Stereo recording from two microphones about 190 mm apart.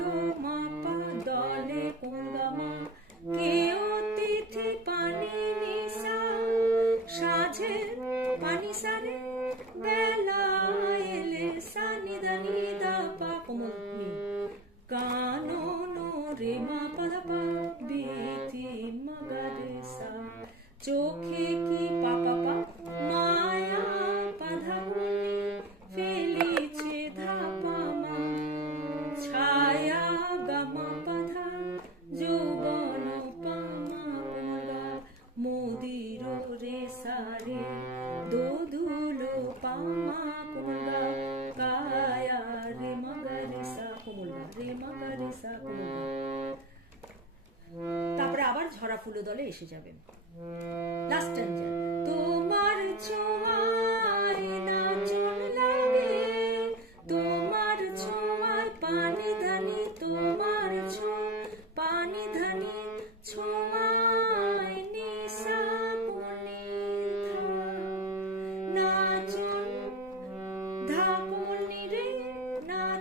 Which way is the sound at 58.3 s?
50° right (ahead or behind).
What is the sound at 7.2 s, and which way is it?
Music, 55° right (ahead or behind).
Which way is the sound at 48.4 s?
55° right (ahead or behind).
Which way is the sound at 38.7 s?
55° right (ahead or behind).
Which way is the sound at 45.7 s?
35° right (ahead or behind).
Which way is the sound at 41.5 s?
55° right (ahead or behind).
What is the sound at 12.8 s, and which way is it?
Humming, 55° right (ahead or behind).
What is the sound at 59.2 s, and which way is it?
Music, 55° right (ahead or behind).